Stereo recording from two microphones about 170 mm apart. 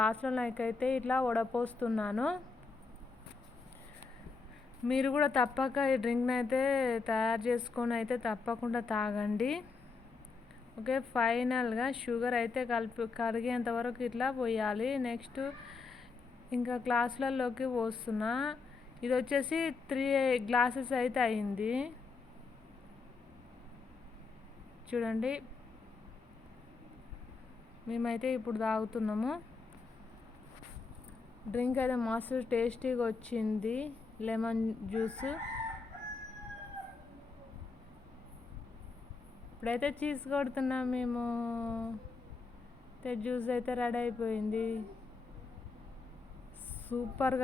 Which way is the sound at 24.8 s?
5° right (ahead or behind).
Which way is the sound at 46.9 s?
10° left (ahead or behind).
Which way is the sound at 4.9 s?
5° left (ahead or behind).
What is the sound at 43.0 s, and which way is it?
A woman's voice, 10° left (ahead or behind).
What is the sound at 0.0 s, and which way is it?
A woman's voice, 5° left (ahead or behind).